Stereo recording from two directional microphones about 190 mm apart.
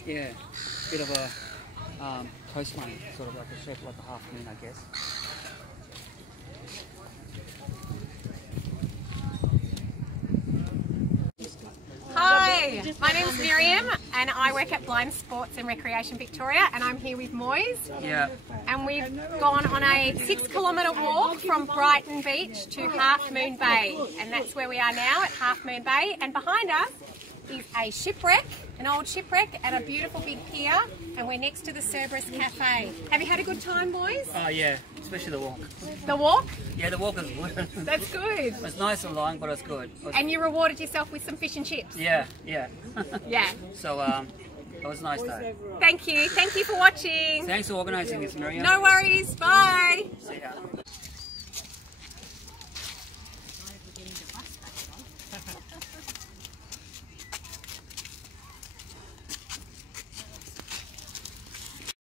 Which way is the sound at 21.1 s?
Centre (ahead or behind).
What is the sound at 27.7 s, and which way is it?
A woman's voice, 15° right (ahead or behind).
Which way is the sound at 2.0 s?
35° left (ahead or behind).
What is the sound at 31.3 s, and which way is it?
A woman's voice, 35° right (ahead or behind).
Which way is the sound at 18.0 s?
5° left (ahead or behind).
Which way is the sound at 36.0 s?
Centre (ahead or behind).